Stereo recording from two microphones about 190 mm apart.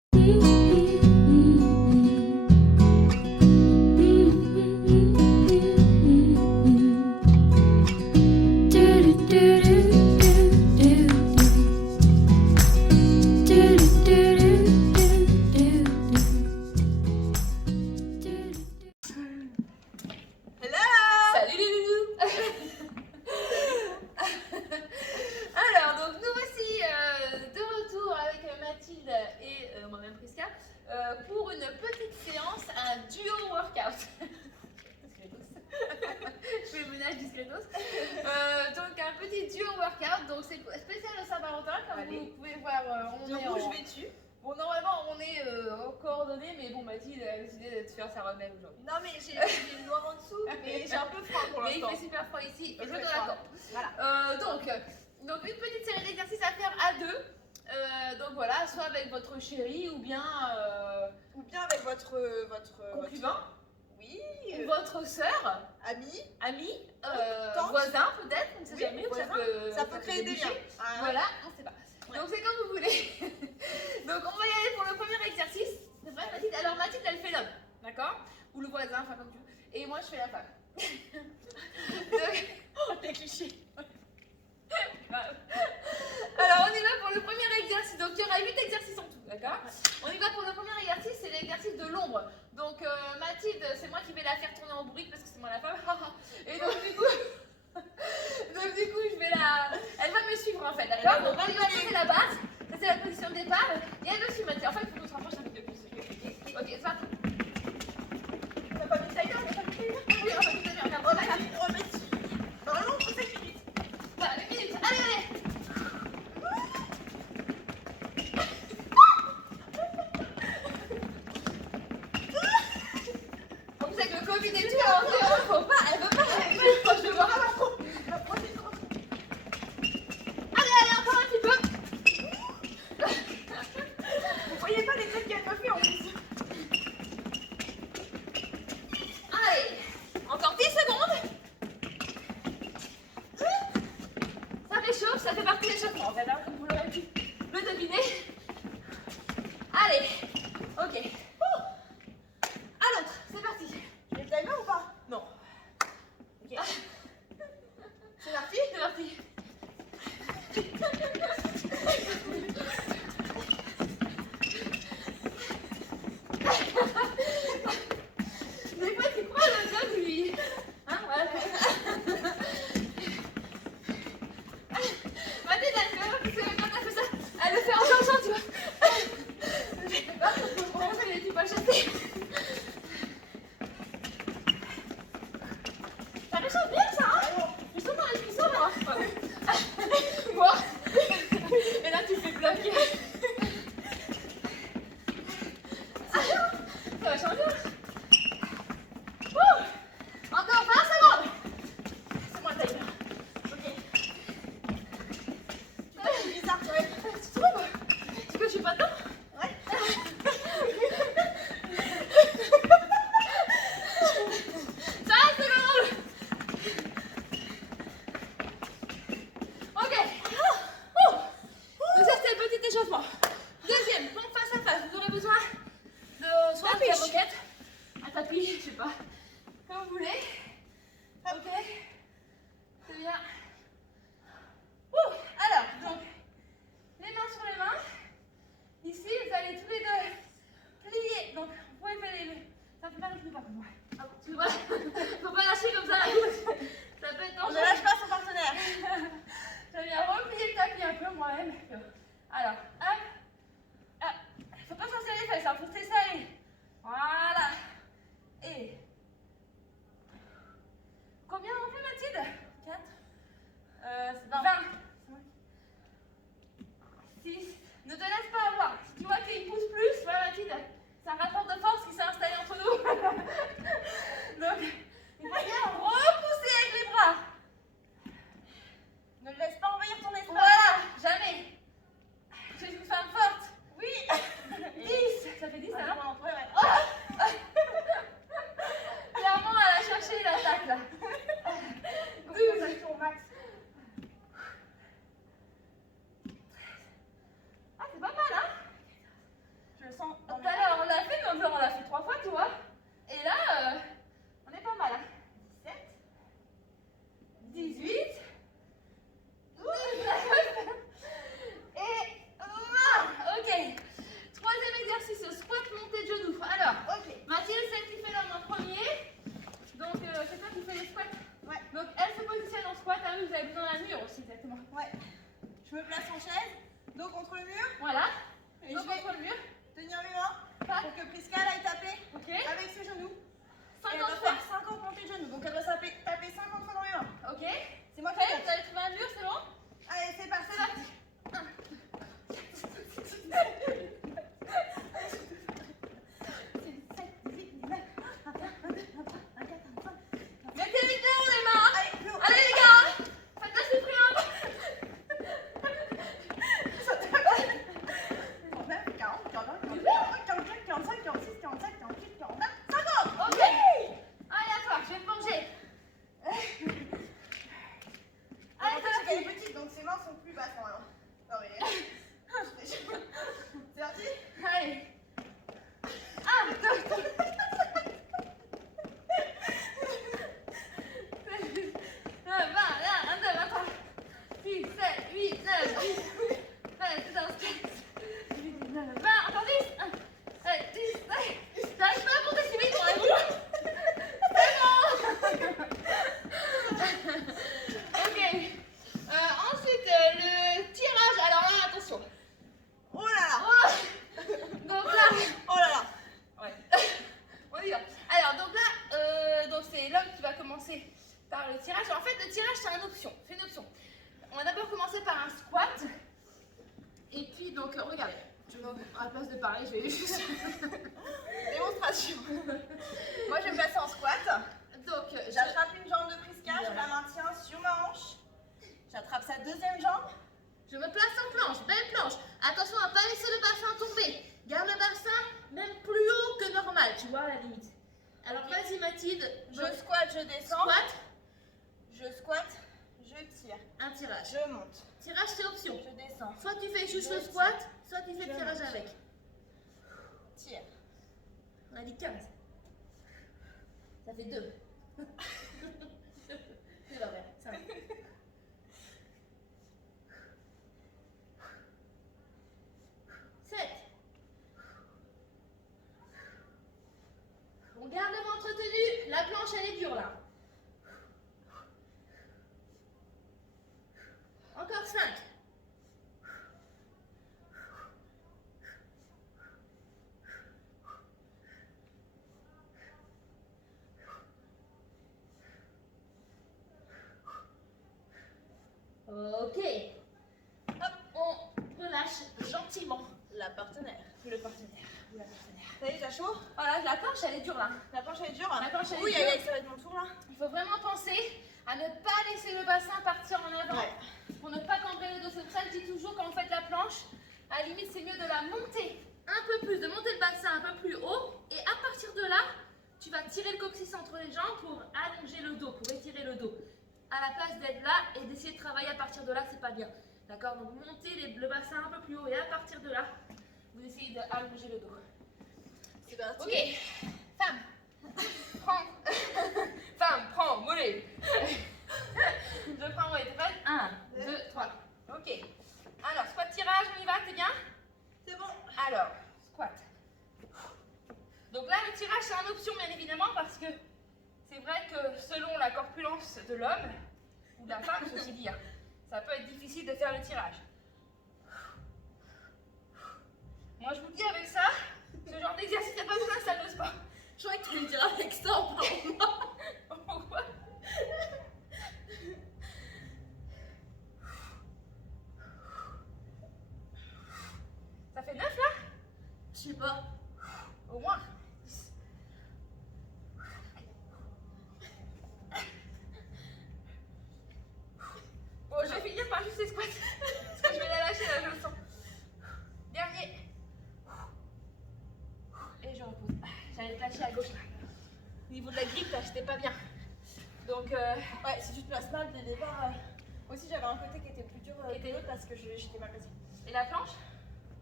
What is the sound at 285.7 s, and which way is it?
Chatter, 10° right (ahead or behind).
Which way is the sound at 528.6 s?
5° right (ahead or behind).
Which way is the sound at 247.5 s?
Centre (ahead or behind).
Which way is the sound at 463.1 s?
15° right (ahead or behind).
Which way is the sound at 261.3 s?
10° right (ahead or behind).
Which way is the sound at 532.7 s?
10° right (ahead or behind).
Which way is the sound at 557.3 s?
20° right (ahead or behind).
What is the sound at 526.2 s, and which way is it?
A woman's voice, centre (ahead or behind).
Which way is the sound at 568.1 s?
5° right (ahead or behind).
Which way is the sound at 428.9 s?
10° right (ahead or behind).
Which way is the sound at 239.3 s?
15° right (ahead or behind).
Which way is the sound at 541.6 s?
5° right (ahead or behind).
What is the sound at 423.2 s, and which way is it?
A woman's voice, 5° right (ahead or behind).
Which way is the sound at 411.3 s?
15° right (ahead or behind).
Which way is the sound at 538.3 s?
20° right (ahead or behind).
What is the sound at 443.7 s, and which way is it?
A woman's voice, 20° right (ahead or behind).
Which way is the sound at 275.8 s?
15° right (ahead or behind).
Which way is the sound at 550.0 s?
5° right (ahead or behind).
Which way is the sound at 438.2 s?
20° right (ahead or behind).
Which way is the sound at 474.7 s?
15° right (ahead or behind).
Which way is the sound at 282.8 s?
15° right (ahead or behind).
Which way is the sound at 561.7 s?
20° right (ahead or behind).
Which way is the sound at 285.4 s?
15° right (ahead or behind).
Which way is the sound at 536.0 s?
5° right (ahead or behind).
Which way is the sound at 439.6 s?
5° right (ahead or behind).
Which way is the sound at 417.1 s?
20° right (ahead or behind).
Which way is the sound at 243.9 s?
20° right (ahead or behind).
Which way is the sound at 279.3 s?
10° right (ahead or behind).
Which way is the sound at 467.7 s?
15° right (ahead or behind).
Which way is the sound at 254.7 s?
15° right (ahead or behind).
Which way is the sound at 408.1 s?
15° right (ahead or behind).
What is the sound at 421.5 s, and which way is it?
A woman's voice, 5° right (ahead or behind).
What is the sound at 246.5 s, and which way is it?
Chuckle, 5° right (ahead or behind).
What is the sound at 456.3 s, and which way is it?
Chuckle, 15° right (ahead or behind).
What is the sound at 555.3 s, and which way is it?
Chuckle, 5° right (ahead or behind).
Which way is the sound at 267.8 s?
10° right (ahead or behind).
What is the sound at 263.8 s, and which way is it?
Female singing, 10° right (ahead or behind).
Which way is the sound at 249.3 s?
15° right (ahead or behind).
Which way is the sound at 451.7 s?
20° right (ahead or behind).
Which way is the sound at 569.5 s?
20° right (ahead or behind).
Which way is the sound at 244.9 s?
15° right (ahead or behind).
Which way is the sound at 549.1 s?
5° right (ahead or behind).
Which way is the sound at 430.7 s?
20° right (ahead or behind).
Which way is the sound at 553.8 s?
5° right (ahead or behind).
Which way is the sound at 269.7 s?
15° right (ahead or behind).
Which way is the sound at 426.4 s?
5° right (ahead or behind).